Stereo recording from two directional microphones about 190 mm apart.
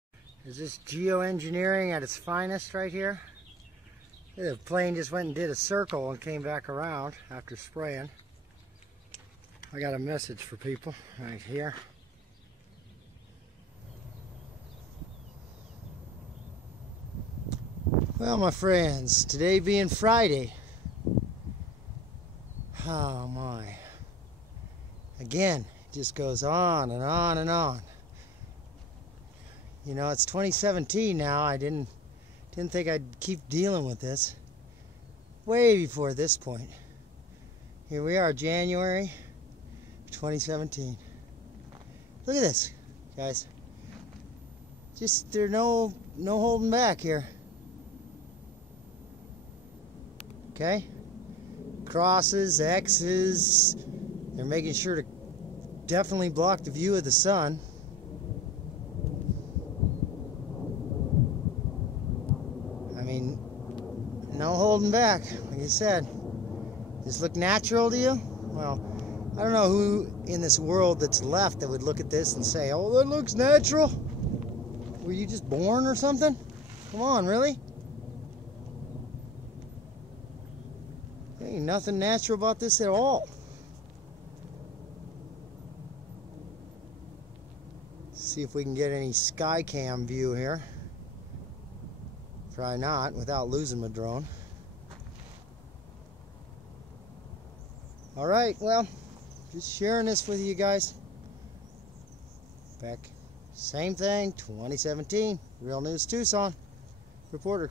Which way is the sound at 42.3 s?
10° right (ahead or behind).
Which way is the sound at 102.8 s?
15° right (ahead or behind).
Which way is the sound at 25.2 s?
10° right (ahead or behind).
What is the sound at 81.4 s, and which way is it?
Speech, 10° right (ahead or behind).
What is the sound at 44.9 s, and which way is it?
Speech, 15° right (ahead or behind).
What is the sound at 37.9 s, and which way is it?
Speech, 15° right (ahead or behind).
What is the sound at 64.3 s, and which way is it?
Vehicle, 20° right (ahead or behind).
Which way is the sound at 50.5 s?
15° right (ahead or behind).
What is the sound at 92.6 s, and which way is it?
Speech, 15° right (ahead or behind).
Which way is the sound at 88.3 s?
10° right (ahead or behind).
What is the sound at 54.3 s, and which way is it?
Speech, 15° right (ahead or behind).